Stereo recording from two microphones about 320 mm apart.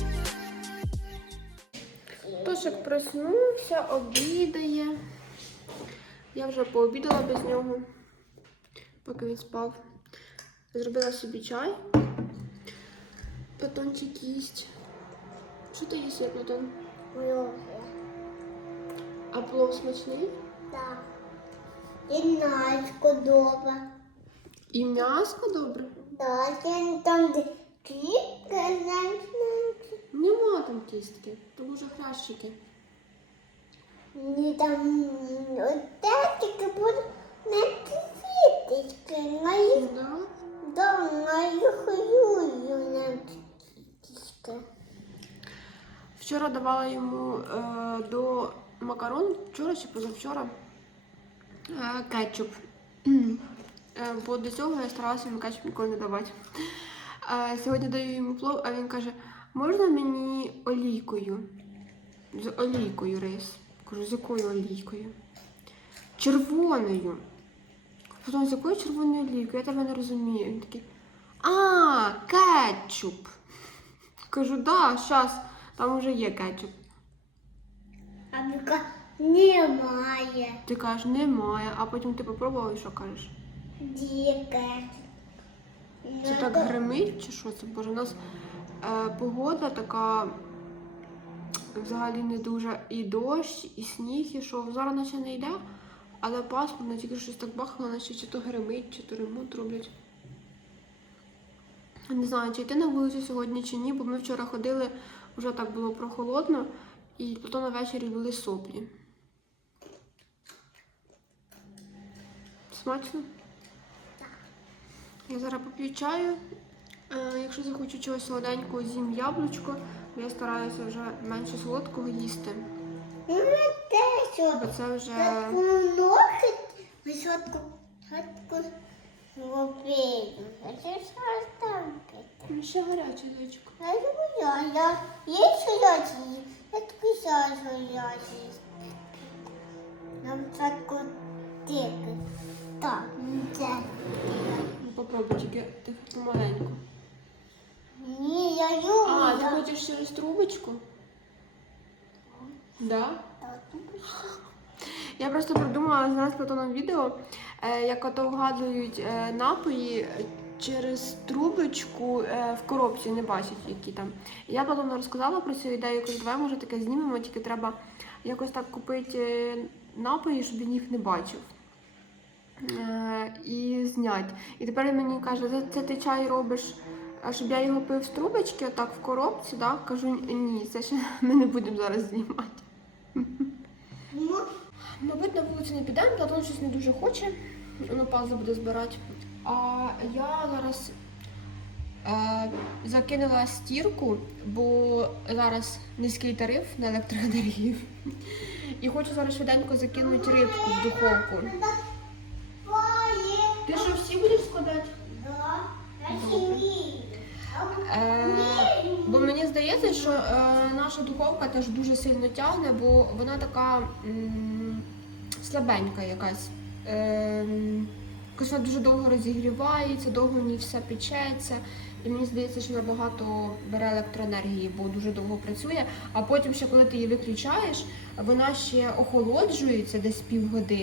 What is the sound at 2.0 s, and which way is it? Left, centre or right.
A woman's voice, centre.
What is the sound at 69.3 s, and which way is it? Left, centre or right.
A woman's voice, centre.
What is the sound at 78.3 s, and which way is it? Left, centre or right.
A child's voice, left.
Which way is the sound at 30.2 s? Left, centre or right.
Centre.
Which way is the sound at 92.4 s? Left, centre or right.
Centre.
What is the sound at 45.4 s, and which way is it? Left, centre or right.
Squish, centre.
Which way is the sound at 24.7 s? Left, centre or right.
Centre.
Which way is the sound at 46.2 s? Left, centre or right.
Centre.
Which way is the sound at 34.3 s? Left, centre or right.
Centre.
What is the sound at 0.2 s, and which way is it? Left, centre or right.
Music, centre.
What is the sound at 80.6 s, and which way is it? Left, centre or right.
A woman's voice, centre.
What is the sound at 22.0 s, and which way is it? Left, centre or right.
A child's voice, left.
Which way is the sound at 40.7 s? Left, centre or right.
Centre.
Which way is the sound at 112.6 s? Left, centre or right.
Centre.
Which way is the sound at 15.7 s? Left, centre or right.
Centre.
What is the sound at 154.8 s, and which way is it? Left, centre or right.
A woman's voice, centre.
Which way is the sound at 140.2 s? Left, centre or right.
Centre.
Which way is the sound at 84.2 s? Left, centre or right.
Left.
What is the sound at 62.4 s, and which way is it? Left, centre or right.
A woman's voice, centre.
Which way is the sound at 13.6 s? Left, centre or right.
Centre.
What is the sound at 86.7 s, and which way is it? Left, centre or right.
A woman's voice, centre.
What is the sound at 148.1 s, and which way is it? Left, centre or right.
Child singing, centre.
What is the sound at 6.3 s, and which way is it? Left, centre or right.
Speech, centre.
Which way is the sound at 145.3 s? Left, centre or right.
Centre.